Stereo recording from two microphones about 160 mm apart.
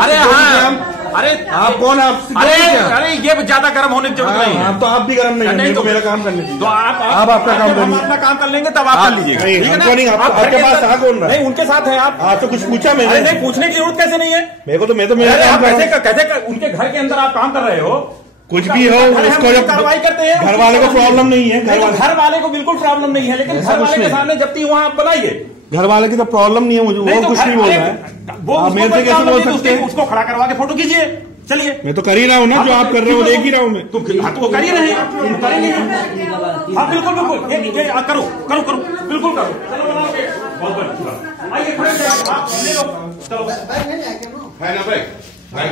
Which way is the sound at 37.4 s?
15° right (ahead or behind).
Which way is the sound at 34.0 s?
5° right (ahead or behind).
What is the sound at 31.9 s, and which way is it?
A man's voice, 50° right (ahead or behind).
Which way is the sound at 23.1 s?
30° right (ahead or behind).